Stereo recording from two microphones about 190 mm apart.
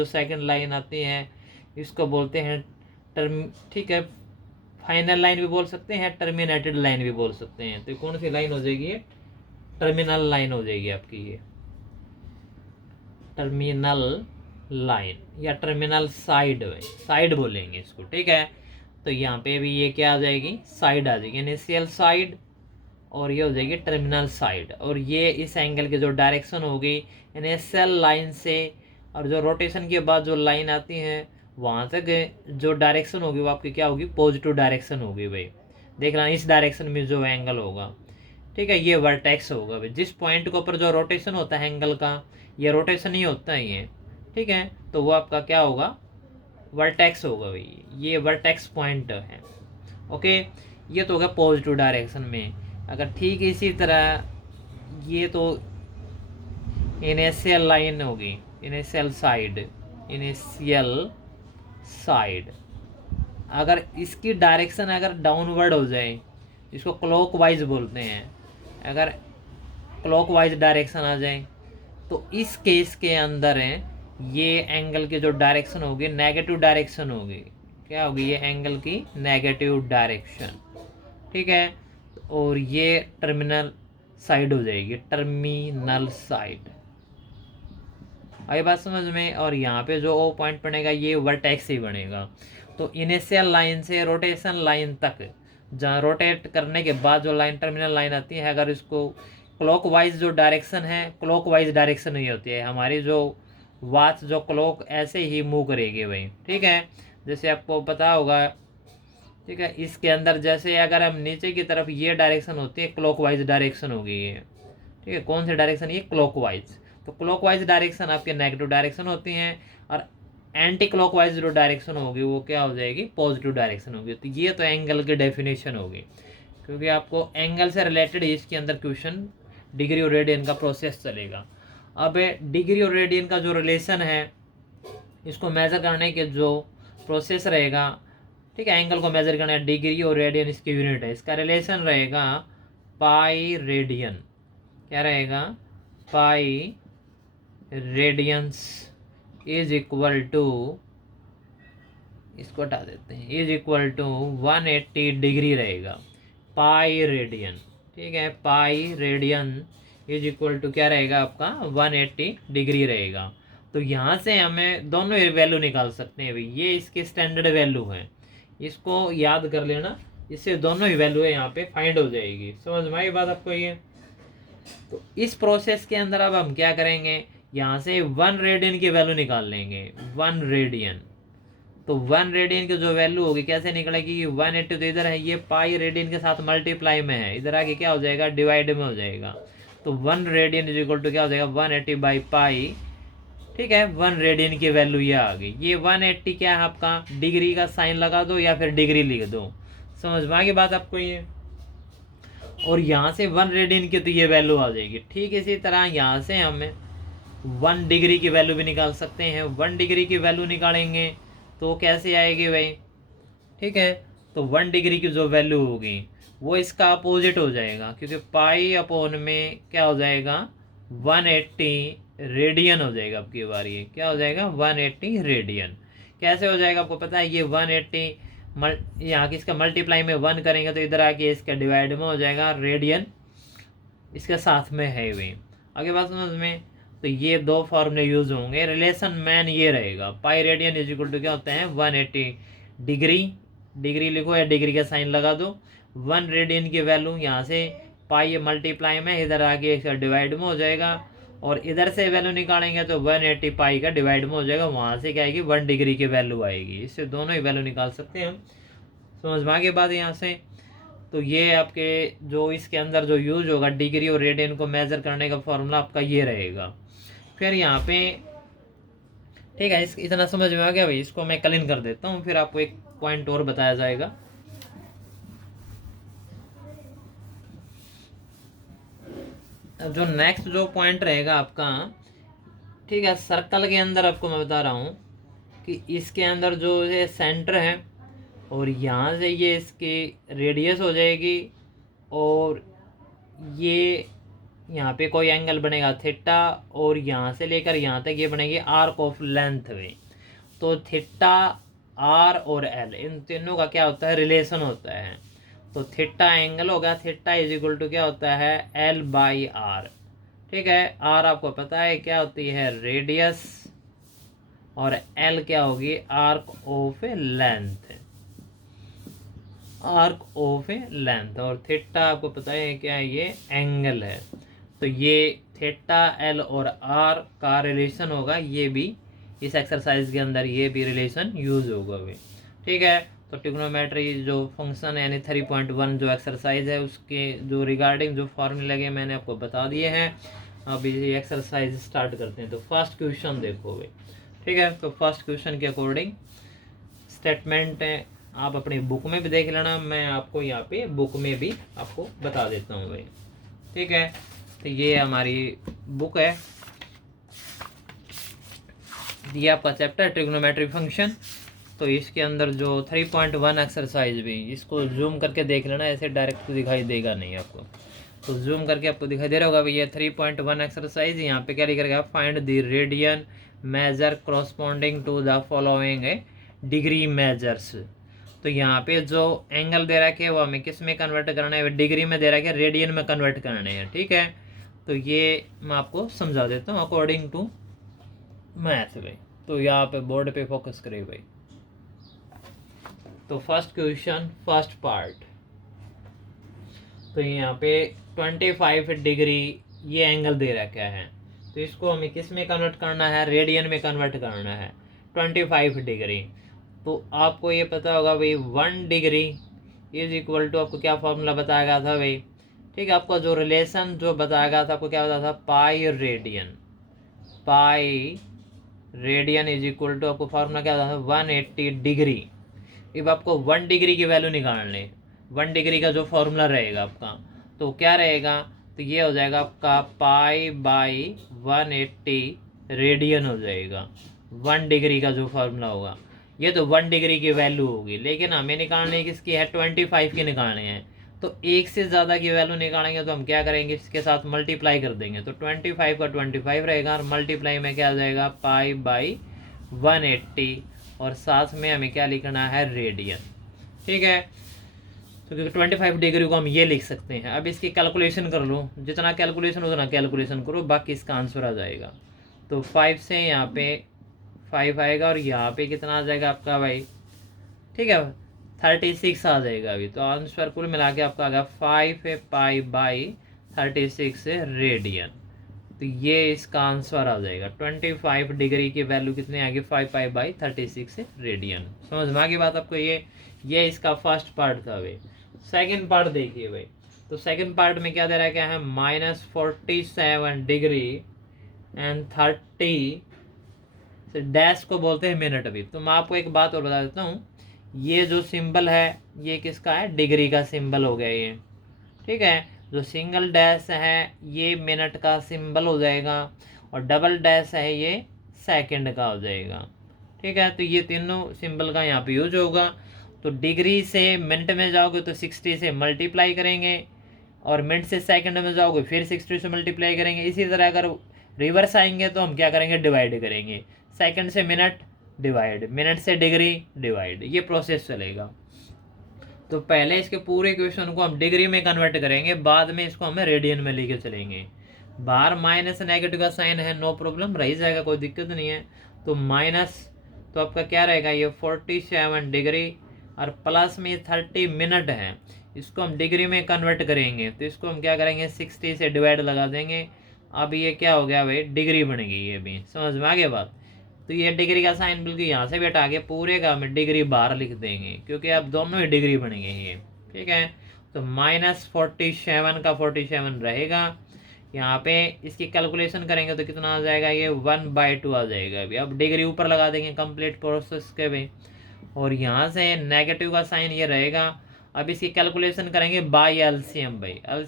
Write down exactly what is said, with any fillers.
जो second line आती है इसको बोलते हैं टर्म, ठीक है, फाइनल लाइन भी बोल सकते हैं, टर्मिनेटेड लाइन भी बोल सकते हैं। तो कौन सी लाइन हो जाएगी ये? टर्मिनल लाइन हो जाएगी आपकी, ये टर्मिनल लाइन या टर्मिनल साइड, साइड बोलेंगे इसको, ठीक है। तो यहाँ पे भी ये क्या आ जाएगी? साइड आ जाएगी, इनिशियल साइड, और ये हो जाएगी टर्मिनल साइड। और ये इस एंगल की जो डायरेक्शन होगी इनिशियल लाइन से, और जो रोटेशन के बाद जो लाइन आती है वहाँ तक जो डायरेक्शन होगी वो आपकी क्या होगी? पॉजिटिव डायरेक्शन होगी भाई। देख रहे हैं इस डायरेक्शन में जो एंगल होगा, ठीक है, ये वर्टेक्स होगा भाई। जिस पॉइंट के ऊपर जो रोटेशन होता है एंगल का, ये रोटेशन ही होता है ये, ठीक है, तो वो आपका क्या होगा? वर्टेक्स होगा भाई, ये वर्टेक्स पॉइंट है। ओके, ये तो होगा पॉजिटिव डायरेक्शन में। अगर ठीक इसी तरह ये तो इनिशियल लाइन होगी, इनिशियल साइड, इनिशियल साइड। अगर इसकी डायरेक्शन अगर डाउनवर्ड हो जाए, इसको क्लॉकवाइज बोलते हैं, अगर क्लॉकवाइज डायरेक्शन आ जाए तो इस केस के अंदर है ये एंगल की जो डायरेक्शन होगी नेगेटिव डायरेक्शन होगी। क्या होगी? ये एंगल की नेगेटिव डायरेक्शन, ठीक है। और ये टर्मिनल साइड हो जाएगी, टर्मिनल साइड। आई बात समझ में? और यहाँ पे जो ओ पॉइंट बनेगा ये वर्टेक्स ही बनेगा। तो इनिशियल लाइन से रोटेशन लाइन तक, जहाँ रोटेट करने के बाद जो लाइन टर्मिनल लाइन आती है, अगर इसको क्लॉकवाइज जो डायरेक्शन है, क्लॉकवाइज डायरेक्शन नहीं होती है हमारी, जो वॉच जो क्लॉक ऐसे ही मूव करेगी भाई, ठीक है। जैसे आपको पता होगा, ठीक है, इसके अंदर जैसे अगर हम नीचे की तरफ ये डायरेक्शन होती है, क्लॉकवाइज डायरेक्शन होगी ये, ठीक है। कौन सी डायरेक्शन? ये क्लॉकवाइज। तो क्लॉकवाइज डायरेक्शन आपके नेगेटिव डायरेक्शन होती हैं, और एंटी क्लॉकवाइज जो डायरेक्शन होगी वो क्या हो जाएगी? पॉजिटिव डायरेक्शन होगी। तो ये तो एंगल की डेफिनेशन होगी, क्योंकि आपको एंगल से रिलेटेड इसके अंदर क्वेश्चन डिग्री और रेडियन का प्रोसेस चलेगा। अब डिग्री और रेडियन का जो रिलेशन है, इसको मेज़र करने के जो प्रोसेस रहेगा, ठीक है, एंगल को मेज़र करना है, डिग्री और रेडियन इसकी यूनिट है, इसका रिलेशन रहेगा पाई रेडियन। क्या रहेगा? पाई रेडियंस इज इक्वल टू, इसको हटा देते हैं, is equal to one eighty degree रहेगा, पाई रेडियन, ठीक है। Pi radian is equal to क्या रहेगा आपका? वन एट्टी डिग्री रहेगा। तो यहाँ से हमें दोनों वैल्यू निकाल सकते हैं भाई, ये इसके स्टैंडर्ड वैल्यू है, इसको याद कर लेना, इससे दोनों ही वैल्यू है यहाँ पे फाइंड हो जाएगी। समझ में आई बात आपको ये? तो इस प्रोसेस के अंदर अब हम क्या करेंगे, यहाँ से वन रेडियन की वैल्यू निकाल लेंगे, वन रेडियन। तो वन रेडियन की जो वैल्यू होगी कैसे निकलेगी? वन एट्टी तो इधर है, ये पाई रेडियन के साथ मल्टीप्लाई में है, इधर आके क्या हो जाएगा? डिवाइड में हो जाएगा। तो one radian is equal to क्या हो जाएगा? वन एट्टी बाई पाई, ठीक है। वन रेडियन की वैल्यू ये आ गई। ये वन एट्टी क्या है आपका? डिग्री का साइन लगा दो या फिर डिग्री लिख दो। समझ में आ गई बात आपको ये? और यहाँ से वन रेडियन की तो ये वैल्यू आ जाएगी। ठीक इसी तरह यहाँ से हमें वन डिग्री की वैल्यू भी निकाल सकते हैं। वन डिग्री की वैल्यू निकालेंगे तो कैसे आएगी भाई? ठीक है, तो वन डिग्री की जो वैल्यू होगी वो इसका अपोजिट हो जाएगा, क्योंकि पाई अपॉन में क्या हो जाएगा? वन एट्टी रेडियन हो जाएगा। आपकी बारी क्या हो जाएगा? One eighty radian. कैसे हो जाएगा आपको पता है? ये वन एट्टी मल यहाँ की इसका मल्टीप्लाई में वन करेंगे तो इधर आके इसका डिवाइड में हो जाएगा, रेडियन इसके साथ में है वे। आगे बात समझ में? तो ये दो फॉर्मूले यूज होंगे। रिलेशन मैन ये रहेगा, pi radian is equal to क्या होता है? वन एट्टी डिग्री, डिग्री लिखो या डिग्री का साइन लगा दो। वन रेडियन की वैल्यू यहाँ से पाई मल्टीप्लाई में इधर आके इसका डिवाइड में हो जाएगा, और इधर से वैल्यू निकालेंगे तो वन एट्टी पाई का डिवाइड में हो जाएगा, वहाँ से क्या आएगी? वन डिग्री की वैल्यू आएगी। इससे दोनों ही वैल्यू निकाल सकते हैं हम। समझ में आ गई बात यहाँ से? तो ये आपके जो इसके अंदर जो यूज होगा डिग्री और रेडियन को मेजर करने का फॉर्मूला आपका ये रहेगा। फिर यहाँ पे ठीक है, इस इतना समझ में आ गया भाई? इसको मैं क्लीन कर देता हूँ, फिर आपको एक पॉइंट और बताया जाएगा। जो नेक्स्ट जो पॉइंट रहेगा आपका, ठीक है, सर्कल के अंदर आपको मैं बता रहा हूँ कि इसके अंदर जो है सेंटर है और यहाँ से ये इसकी रेडियस हो जाएगी, और ये यहाँ पे कोई एंगल बनेगा थीटा और यहाँ से लेकर यहाँ तक ये बनेगी आर्क ऑफ लेंथ वे। तो थीटा, आर और एल इन तीनों का क्या होता है, रिलेशन होता है। तो थीटा एंगल होगा, थीटा इज इक्वल टू क्या होता है, एल बाई आर। ठीक है, आर आपको पता है क्या होती है, रेडियस, और एल क्या होगी, arc of A length, arc of A length. और थीटा आपको पता है क्या है, ये एंगल है। तो ये थीटा, एल और आर का रिलेशन होगा, ये भी इस एक्सरसाइज के अंदर ये भी रिलेशन यूज होगा भी। ठीक है, तो ट्रिग्नोमेट्री जो फंक्शन है यानी थ्री पॉइंट वन जो एक्सरसाइज है उसके जो रिगार्डिंग जो फॉर्मूले लगे मैंने आपको बता दिए हैं। अब ये एक्सरसाइज स्टार्ट करते हैं। तो फर्स्ट क्वेश्चन देखो भाई। ठीक है, तो फर्स्ट क्वेश्चन के अकॉर्डिंग स्टेटमेंट है, आप अपनी बुक में भी देख लेना, मैं आपको यहाँ पे बुक में भी आपको बता देता हूँ भाई। ठीक है, तो ये हमारी बुक है, ये आपका चैप्टर ट्रिग्नोमेट्री फंक्शन। तो इसके अंदर जो थ्री पॉइंट वन एक्सरसाइज भी, इसको जूम करके देख लेना, ऐसे डायरेक्ट तो दिखाई देगा नहीं आपको। तो जूम करके आपको दिखाई दे रहा होगा भाई, ये थ्री पॉइंट वन एक्सरसाइज। यहाँ पे क्या लिखा रहेगा, find the radian major corresponding to the following degree measures. तो यहाँ पे जो एंगल दे रखा है वो हमें किस में कन्वर्ट करना है, डिग्री में दे रखा है, रेडियन में कन्वर्ट करने हैं। ठीक है, तो ये मैं आपको समझा देता हूँ अकॉर्डिंग टू मैथ भाई। तो यहाँ पे बोर्ड पे फोकस करिए भाई। तो फर्स्ट क्वेश्चन, फर्स्ट पार्ट, तो यहाँ पे पच्चीस डिग्री ये एंगल दे रखा है, तो इसको हमें किस में कन्वर्ट करना है, रेडियन में कन्वर्ट करना है, पच्चीस डिग्री। तो आपको ये पता होगा भाई one degree is equal to, आपको क्या फॉर्मूला बताया गया था भाई। ठीक है, आपका जो रिलेशन जो बताया गया था आपको क्या बताया था, pi radian, pi radian is equal to आपको फार्मूला क्या था, वन एट्टी डिग्री। अब आपको वन डिग्री की वैल्यू निकालनी है, वन डिग्री का जो फॉर्मूला रहेगा आपका तो क्या रहेगा, तो ये हो जाएगा आपका pi by one eighty radian हो जाएगा, वन डिग्री का जो फॉर्मूला होगा। ये तो वन डिग्री की वैल्यू होगी, लेकिन हमें निकालने किसकी है, ट्वेंटी फाइव की निकालनी है। तो एक से ज़्यादा की वैल्यू निकालेंगे तो हम क्या करेंगे, इसके साथ मल्टीप्लाई कर देंगे। तो ट्वेंटी फाइव का ट्वेंटी फाइव रहेगा और मल्टीप्लाई में क्या आ जाएगा, पाई बाई वन एट्टी, और साथ में हमें क्या लिखना है, रेडियन। ठीक है, तो क्योंकि ट्वेंटी फाइव डिग्री को हम ये लिख सकते हैं। अब इसकी कैलकुलेशन कर लो, जितना कैलकुलेशन उतना कैलकुलेशन करो, बाकी इसका आंसर आ जाएगा। तो फाइव से यहाँ पे फाइव आएगा और यहाँ पे कितना आ जाएगा आपका भाई, ठीक है, थर्टी सिक्स आ जाएगा अभी। तो आंसर कुल मिला के आपका आ गया five pi by thirty six radian. तो ये इसका आंसर आ जाएगा, ट्वेंटी फाइव डिग्री की वैल्यू कितनी आ गई, five pi by thirty six radian. समझ में आ गई बात आपको। ये ये इसका फर्स्ट पार्ट था भाई। सेकंड पार्ट देखिए भाई, तो सेकंड पार्ट में क्या दे रहा है, क्या है, minus forty seven degree and thirty dash को बोलते हैं मिनट अभी। तो मैं आपको एक बात और बता देता हूँ, ये जो सिंबल है ये किसका है, डिग्री का सिंबल हो गया ये। ठीक है, जो सिंगल डैश है ये मिनट का सिंबल हो जाएगा और डबल डैश है ये सेकंड का हो जाएगा। ठीक है, तो ये तीनों सिंबल का यहाँ पे यूज होगा। तो डिग्री से मिनट में जाओगे तो सिक्सटी से मल्टीप्लाई करेंगे और मिनट से सेकंड में जाओगे फिर सिक्सटी से मल्टीप्लाई करेंगे। इसी तरह अगर रिवर्स आएंगे तो हम क्या करेंगे, डिवाइड करेंगे, सेकंड से मिनट डिवाइड, मिनट से डिग्री डिवाइड, ये प्रोसेस चलेगा। तो पहले इसके पूरे क्वेश्चन को हम डिग्री में कन्वर्ट करेंगे, बाद में इसको हमें रेडियन में लेके चलेंगे। बाहर माइनस नेगेटिव का साइन है, नो प्रॉब्लम, रह जाएगा, कोई दिक्कत नहीं है। तो माइनस तो आपका क्या रहेगा, ये फोर्टी सेवन डिग्री और प्लस में थर्टी मिनट है, इसको हम डिग्री में कन्वर्ट करेंगे। तो इसको हम क्या करेंगे, सिक्सटी से डिवाइड लगा देंगे। अब ये क्या हो गया भाई, डिग्री बन गई, ये भी समझ में आ गया बात। तो ये डिग्री का साइन बिल्कुल यहाँ से भी हटा के पूरे का हम डिग्री बाहर लिख देंगे, क्योंकि अब दोनों ही डिग्री बन गए ये। ठीक है, तो माइनस फोर्टी सेवन का फोर्टी सेवन रहेगा, यहाँ पे इसकी कैलकुलेशन करेंगे तो कितना आ जाएगा, ये वन बाई टू आ जाएगा अभी। अब डिग्री ऊपर लगा देंगे कंप्लीट प्रोसेस के भी, और यहाँ से नेगेटिव का साइन ये रहेगा। अब इसकी कैलकुलेशन करेंगे बाई एलसीएम भाई,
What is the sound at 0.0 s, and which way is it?
Speech, 50° left (ahead or behind).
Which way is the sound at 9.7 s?
55° left (ahead or behind).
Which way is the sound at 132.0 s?
60° left (ahead or behind).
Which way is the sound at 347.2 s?
55° left (ahead or behind).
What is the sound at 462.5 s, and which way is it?
Speech, 60° left (ahead or behind).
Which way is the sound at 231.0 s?
55° left (ahead or behind).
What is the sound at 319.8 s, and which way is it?
Speech, 55° left (ahead or behind).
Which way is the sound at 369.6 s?
50° left (ahead or behind).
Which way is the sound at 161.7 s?
60° left (ahead or behind).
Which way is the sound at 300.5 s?
55° left (ahead or behind).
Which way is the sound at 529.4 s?
55° left (ahead or behind).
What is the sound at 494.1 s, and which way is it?
Speech, 55° left (ahead or behind).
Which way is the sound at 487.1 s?
55° left (ahead or behind).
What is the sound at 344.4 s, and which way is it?
Speech, 55° left (ahead or behind).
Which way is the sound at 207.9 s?
55° left (ahead or behind).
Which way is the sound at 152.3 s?
55° left (ahead or behind).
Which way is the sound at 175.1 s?
55° left (ahead or behind).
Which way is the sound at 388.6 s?
45° left (ahead or behind).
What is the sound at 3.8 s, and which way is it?
Speech, 50° left (ahead or behind).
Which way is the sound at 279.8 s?
55° left (ahead or behind).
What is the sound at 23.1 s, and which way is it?
Speech, 55° left (ahead or behind).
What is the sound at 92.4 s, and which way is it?
Speech, 55° left (ahead or behind).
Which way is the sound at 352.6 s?
55° left (ahead or behind).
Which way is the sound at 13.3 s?
60° left (ahead or behind).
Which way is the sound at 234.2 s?
55° left (ahead or behind).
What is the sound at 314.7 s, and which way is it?
Speech, 55° left (ahead or behind).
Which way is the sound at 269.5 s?
50° left (ahead or behind).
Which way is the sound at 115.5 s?
55° left (ahead or behind).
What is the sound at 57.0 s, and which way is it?
Speech, 55° left (ahead or behind).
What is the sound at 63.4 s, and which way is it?
Speech, 55° left (ahead or behind).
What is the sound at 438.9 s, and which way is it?
Speech, 60° left (ahead or behind).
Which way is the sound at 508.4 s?
50° left (ahead or behind).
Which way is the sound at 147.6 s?
55° left (ahead or behind).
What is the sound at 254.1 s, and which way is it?
Speech, 55° left (ahead or behind).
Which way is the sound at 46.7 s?
55° left (ahead or behind).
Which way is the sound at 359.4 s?
55° left (ahead or behind).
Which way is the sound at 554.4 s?
55° left (ahead or behind).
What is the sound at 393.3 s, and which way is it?
Speech, 60° left (ahead or behind).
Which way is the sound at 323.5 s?
60° left (ahead or behind).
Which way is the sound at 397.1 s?
50° left (ahead or behind).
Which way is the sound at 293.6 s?
50° left (ahead or behind).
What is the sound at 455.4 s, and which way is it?
Speech, 60° left (ahead or behind).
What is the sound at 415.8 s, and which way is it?
Speech, 55° left (ahead or behind).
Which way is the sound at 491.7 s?
55° left (ahead or behind).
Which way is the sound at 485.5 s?
55° left (ahead or behind).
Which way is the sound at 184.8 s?
55° left (ahead or behind).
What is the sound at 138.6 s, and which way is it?
Speech, 55° left (ahead or behind).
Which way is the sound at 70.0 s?
50° left (ahead or behind).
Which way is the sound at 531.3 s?
55° left (ahead or behind).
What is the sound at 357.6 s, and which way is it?
Music, 15° left (ahead or behind).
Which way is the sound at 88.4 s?
50° left (ahead or behind).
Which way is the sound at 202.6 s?
50° left (ahead or behind).